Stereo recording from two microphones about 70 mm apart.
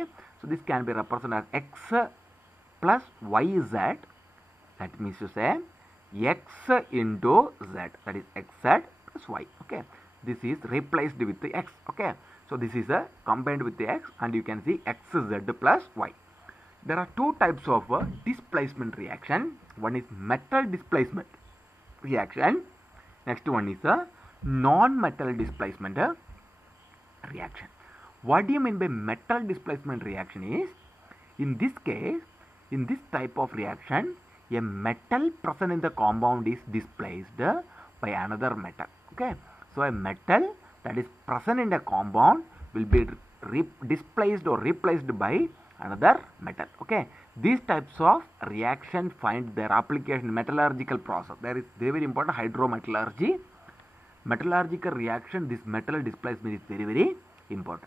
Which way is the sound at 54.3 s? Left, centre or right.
Centre.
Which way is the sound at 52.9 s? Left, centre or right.
Centre.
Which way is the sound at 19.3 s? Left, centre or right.
Centre.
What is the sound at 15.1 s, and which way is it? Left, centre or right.
Speech, centre.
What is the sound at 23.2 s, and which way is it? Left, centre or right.
Speech, centre.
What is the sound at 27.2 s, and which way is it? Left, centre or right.
Speech, centre.